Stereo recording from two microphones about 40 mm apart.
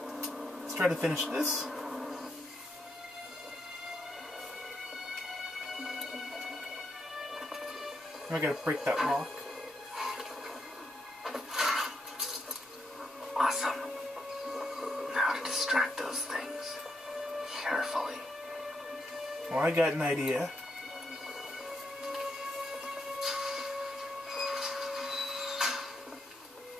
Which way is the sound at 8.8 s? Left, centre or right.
Centre.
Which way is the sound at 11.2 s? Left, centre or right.
Centre.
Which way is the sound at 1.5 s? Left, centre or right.
Centre.